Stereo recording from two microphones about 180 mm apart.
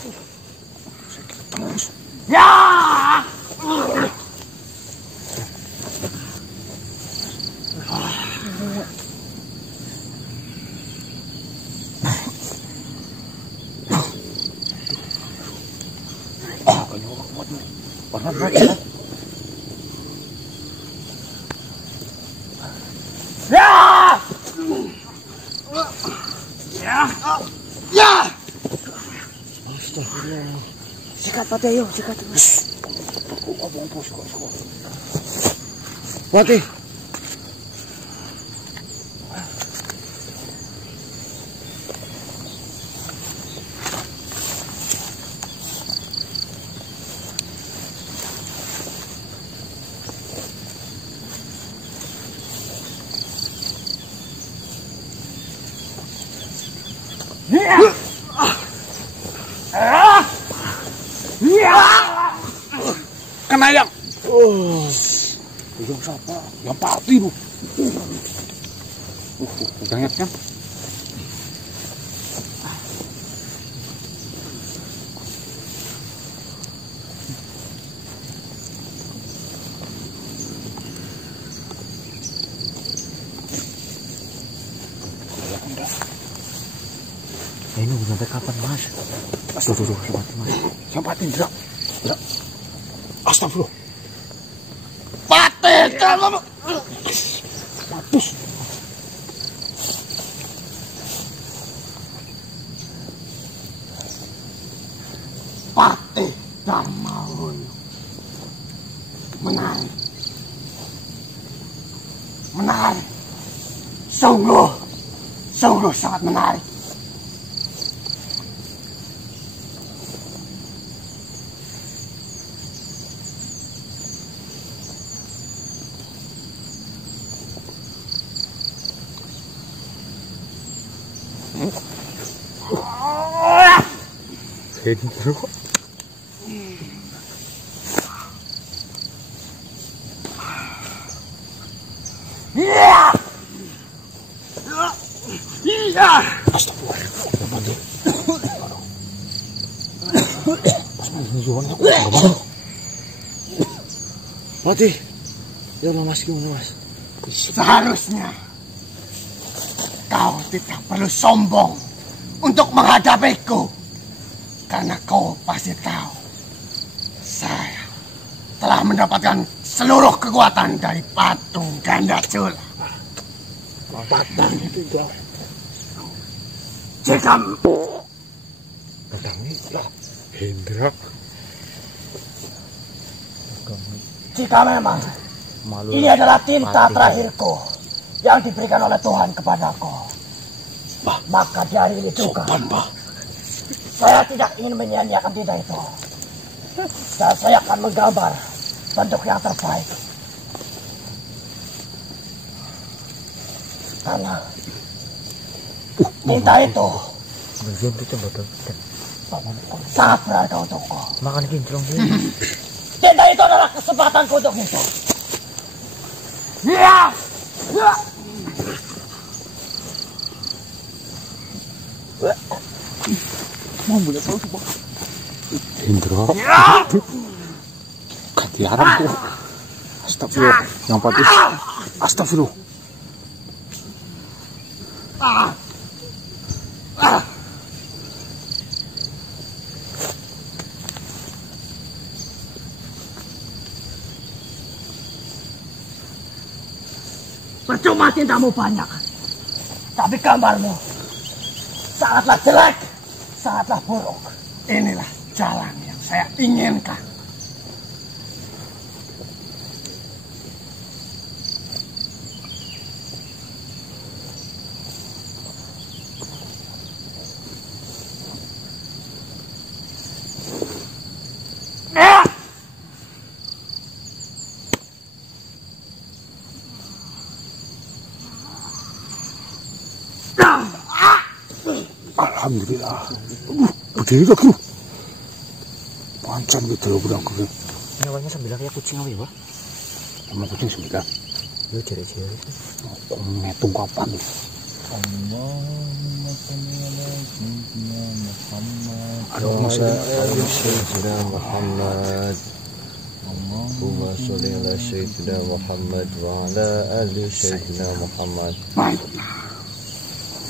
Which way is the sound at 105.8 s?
20° left (ahead or behind).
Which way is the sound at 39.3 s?
15° right (ahead or behind).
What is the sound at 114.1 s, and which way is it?
Speech, 10° left (ahead or behind).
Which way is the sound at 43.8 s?
Centre (ahead or behind).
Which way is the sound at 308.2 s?
45° right (ahead or behind).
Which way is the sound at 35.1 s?
15° right (ahead or behind).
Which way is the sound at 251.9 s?
20° right (ahead or behind).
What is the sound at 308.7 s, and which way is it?
Speech, 15° left (ahead or behind).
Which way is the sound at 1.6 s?
Centre (ahead or behind).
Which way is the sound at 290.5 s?
10° right (ahead or behind).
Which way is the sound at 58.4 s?
10° left (ahead or behind).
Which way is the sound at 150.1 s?
20° right (ahead or behind).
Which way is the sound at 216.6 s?
10° right (ahead or behind).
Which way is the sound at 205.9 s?
20° right (ahead or behind).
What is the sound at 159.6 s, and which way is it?
Dog, 25° left (ahead or behind).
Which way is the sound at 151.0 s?
30° left (ahead or behind).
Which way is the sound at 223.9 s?
Centre (ahead or behind).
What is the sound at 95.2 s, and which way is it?
Frog, 5° left (ahead or behind).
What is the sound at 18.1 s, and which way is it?
Cricket, 15° right (ahead or behind).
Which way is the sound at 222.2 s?
15° right (ahead or behind).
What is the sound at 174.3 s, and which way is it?
Speech, 65° right (ahead or behind).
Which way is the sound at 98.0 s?
40° left (ahead or behind).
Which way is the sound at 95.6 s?
5° left (ahead or behind).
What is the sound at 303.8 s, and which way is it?
Insect, 55° right (ahead or behind).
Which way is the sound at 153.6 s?
20° right (ahead or behind).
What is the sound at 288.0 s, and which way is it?
Speech, 15° left (ahead or behind).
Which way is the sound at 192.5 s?
40° right (ahead or behind).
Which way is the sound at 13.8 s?
15° right (ahead or behind).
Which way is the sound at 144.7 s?
10° left (ahead or behind).